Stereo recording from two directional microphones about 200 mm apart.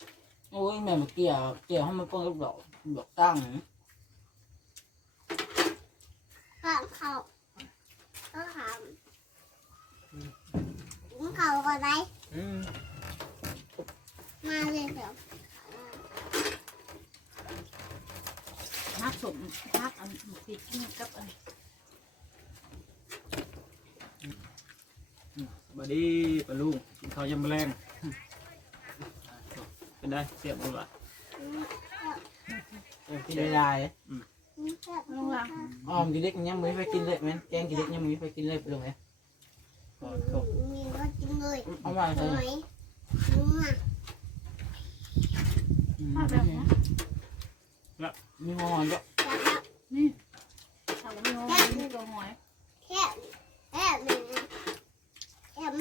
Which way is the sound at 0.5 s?
20° left (ahead or behind).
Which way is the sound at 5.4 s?
Centre (ahead or behind).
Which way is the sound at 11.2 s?
Centre (ahead or behind).